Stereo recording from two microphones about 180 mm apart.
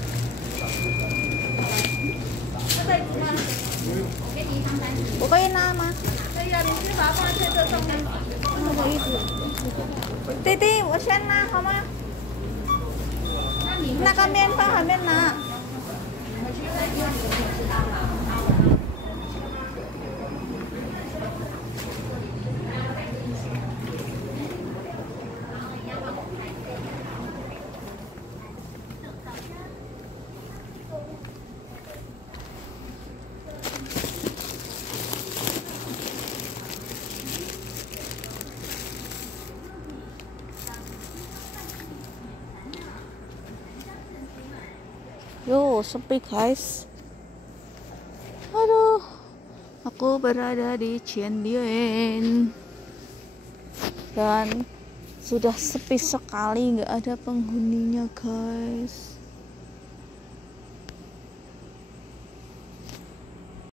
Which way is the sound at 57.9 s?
Centre (ahead or behind).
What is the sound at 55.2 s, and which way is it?
A woman's voice, 20° right (ahead or behind).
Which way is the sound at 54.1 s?
5° right (ahead or behind).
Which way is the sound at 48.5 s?
Centre (ahead or behind).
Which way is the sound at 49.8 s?
10° left (ahead or behind).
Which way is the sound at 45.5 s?
30° right (ahead or behind).